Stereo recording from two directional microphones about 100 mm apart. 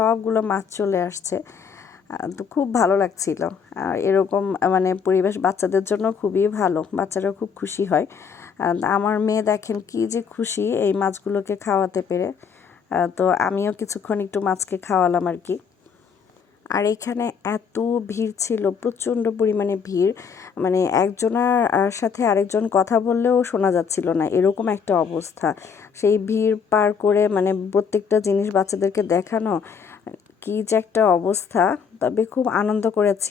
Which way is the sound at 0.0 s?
25° left (ahead or behind).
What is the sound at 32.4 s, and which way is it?
Speech, 10° left (ahead or behind).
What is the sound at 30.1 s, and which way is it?
Speech, 20° left (ahead or behind).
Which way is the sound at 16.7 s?
35° left (ahead or behind).